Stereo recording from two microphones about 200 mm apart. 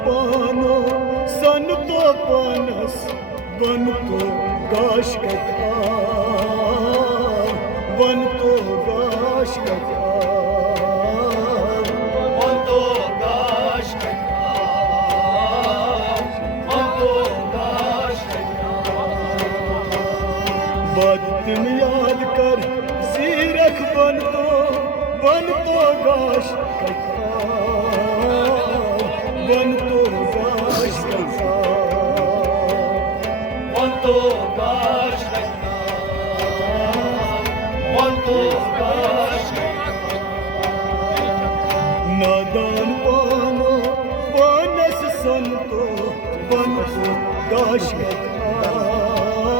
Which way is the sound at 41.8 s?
55° right (ahead or behind).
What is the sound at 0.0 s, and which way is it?
Music, 45° right (ahead or behind).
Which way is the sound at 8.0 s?
40° right (ahead or behind).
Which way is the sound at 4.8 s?
45° right (ahead or behind).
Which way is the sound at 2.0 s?
35° right (ahead or behind).